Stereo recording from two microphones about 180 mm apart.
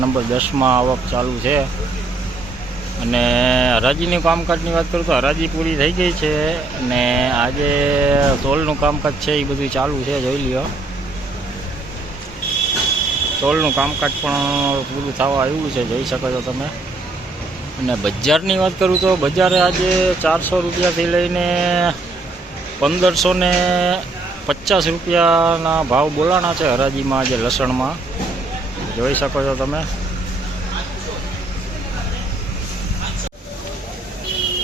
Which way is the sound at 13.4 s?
5° right (ahead or behind).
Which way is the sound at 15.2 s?
15° right (ahead or behind).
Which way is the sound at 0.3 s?
10° right (ahead or behind).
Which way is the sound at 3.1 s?
Centre (ahead or behind).